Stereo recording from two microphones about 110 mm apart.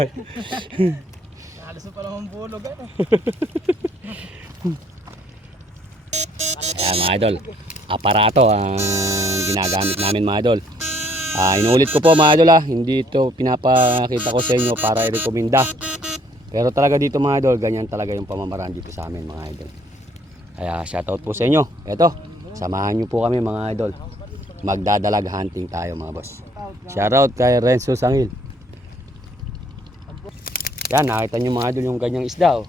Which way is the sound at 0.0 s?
50° right (ahead or behind).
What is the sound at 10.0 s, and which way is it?
Speech, 65° right (ahead or behind).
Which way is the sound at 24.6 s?
30° right (ahead or behind).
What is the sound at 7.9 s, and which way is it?
Speech, 55° right (ahead or behind).